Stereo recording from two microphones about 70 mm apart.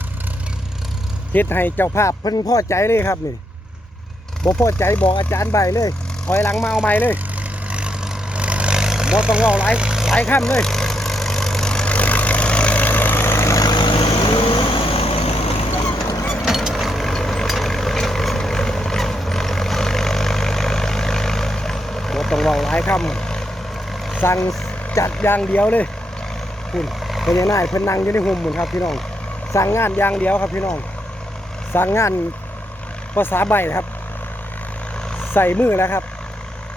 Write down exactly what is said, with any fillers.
เฮ็ดให้เจ้าภาพเพิ่นพอใจเลยครับนี่บ่พอใจบอกอาจารย์ใบเลยถอยหลังมาเอาใหม่เลยบ่ต้องเอาหลายหลายคำเลยบ่ต้องเอาหลายคำสั่งจัดอย่างเดียวเลยคุณเป็นยังไงเพิ่นนั่งอยู่ในหุ่มเหมือนครับพี่น้องสั่งงานอย่างเดียวครับพี่น้องสั่งงานภาษาใบครับใส่มือแล้วครับ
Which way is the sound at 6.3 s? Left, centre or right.
Left.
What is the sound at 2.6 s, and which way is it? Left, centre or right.
Speech, left.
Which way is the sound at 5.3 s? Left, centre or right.
Left.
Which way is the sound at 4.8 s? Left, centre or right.
Left.